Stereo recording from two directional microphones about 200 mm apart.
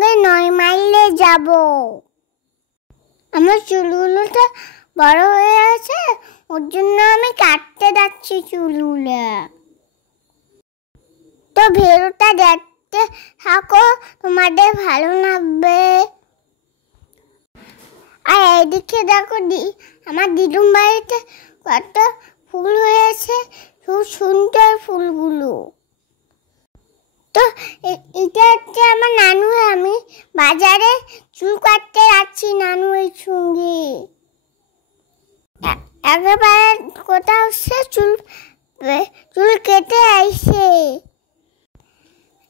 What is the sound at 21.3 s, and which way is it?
Child singing, 45° left (ahead or behind).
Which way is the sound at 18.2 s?
60° left (ahead or behind).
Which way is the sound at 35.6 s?
55° left (ahead or behind).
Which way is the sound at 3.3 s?
45° left (ahead or behind).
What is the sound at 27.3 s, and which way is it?
Child singing, 50° left (ahead or behind).